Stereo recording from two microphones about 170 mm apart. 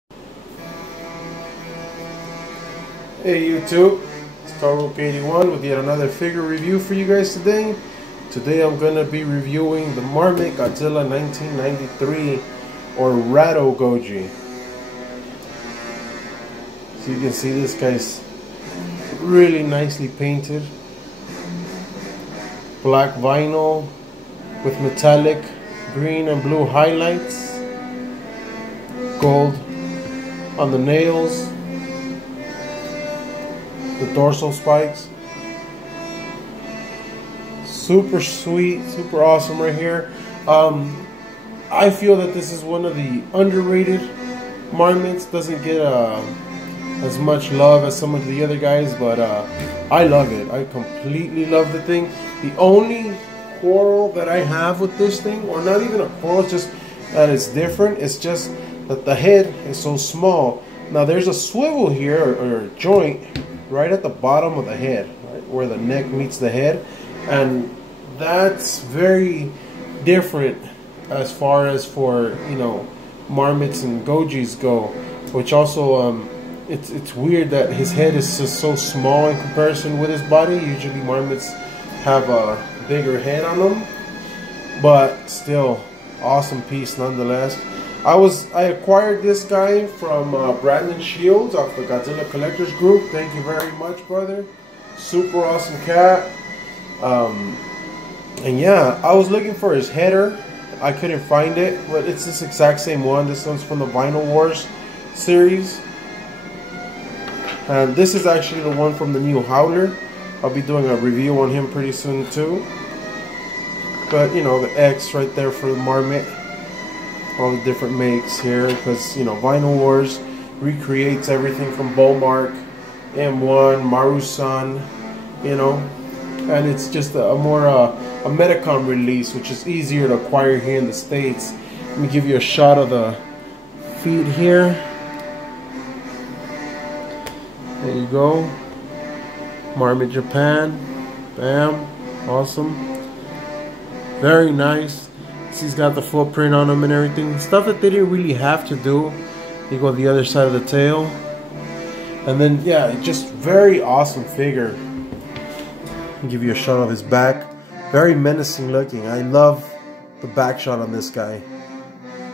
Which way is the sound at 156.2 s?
15° left (ahead or behind).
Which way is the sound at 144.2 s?
10° right (ahead or behind).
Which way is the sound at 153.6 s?
5° left (ahead or behind).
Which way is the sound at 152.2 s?
15° right (ahead or behind).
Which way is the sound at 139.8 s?
10° right (ahead or behind).